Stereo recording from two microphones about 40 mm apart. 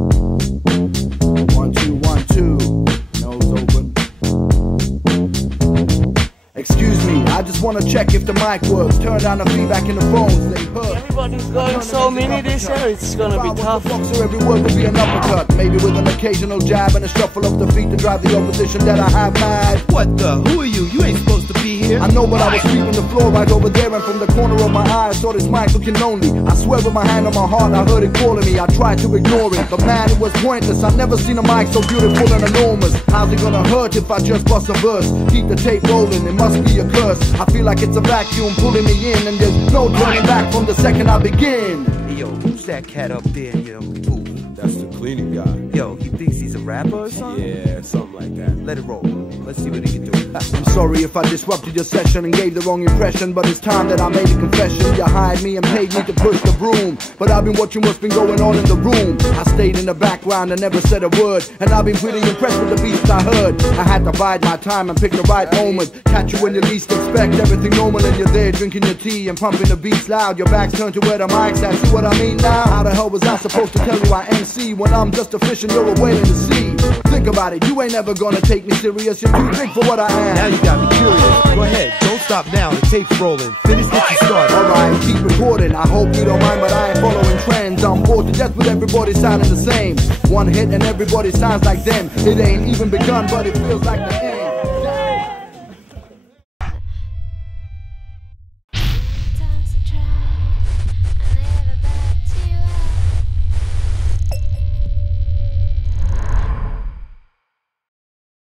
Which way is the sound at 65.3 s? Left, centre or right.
Centre.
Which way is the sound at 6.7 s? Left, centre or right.
Left.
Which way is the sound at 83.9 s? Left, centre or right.
Left.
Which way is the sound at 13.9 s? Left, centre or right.
Left.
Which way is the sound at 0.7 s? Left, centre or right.
Centre.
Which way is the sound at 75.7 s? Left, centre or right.
Left.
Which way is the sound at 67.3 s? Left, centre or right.
Centre.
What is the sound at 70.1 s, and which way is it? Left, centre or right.
Music, left.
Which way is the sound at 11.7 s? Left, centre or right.
Centre.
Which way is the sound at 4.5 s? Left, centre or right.
Centre.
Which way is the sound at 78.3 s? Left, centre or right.
Left.